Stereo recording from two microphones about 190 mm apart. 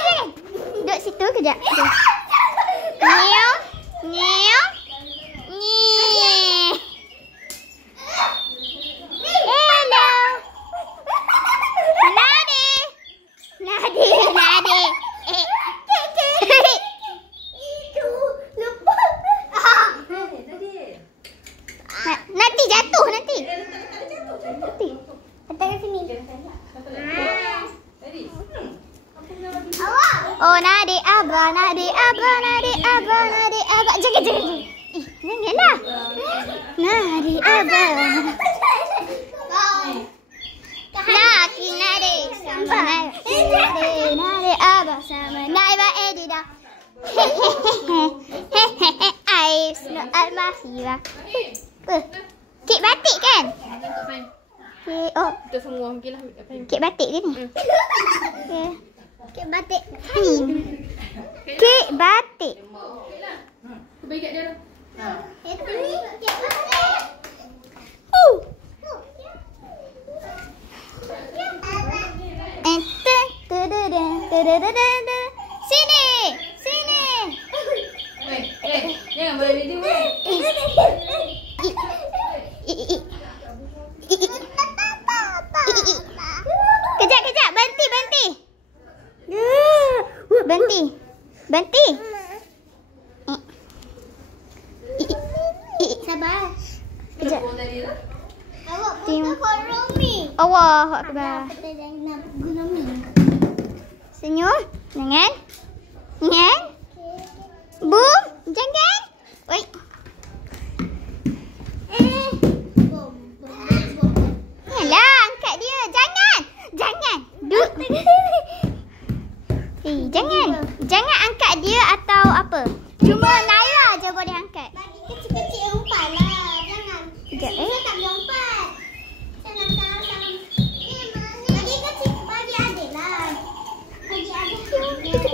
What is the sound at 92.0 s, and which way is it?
Babbling, 5° right (ahead or behind).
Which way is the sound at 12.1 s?
10° left (ahead or behind).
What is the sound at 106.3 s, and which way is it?
A child's voice, 15° left (ahead or behind).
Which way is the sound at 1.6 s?
20° right (ahead or behind).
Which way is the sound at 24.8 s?
Centre (ahead or behind).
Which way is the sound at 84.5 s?
5° right (ahead or behind).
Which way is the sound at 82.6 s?
5° left (ahead or behind).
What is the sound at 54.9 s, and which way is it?
Speech, 10° right (ahead or behind).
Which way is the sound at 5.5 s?
5° left (ahead or behind).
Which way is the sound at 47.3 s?
15° left (ahead or behind).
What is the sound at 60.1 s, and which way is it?
A child's voice, 40° left (ahead or behind).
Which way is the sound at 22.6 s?
5° left (ahead or behind).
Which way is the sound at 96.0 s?
25° right (ahead or behind).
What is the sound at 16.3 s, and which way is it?
Baby laughter, centre (ahead or behind).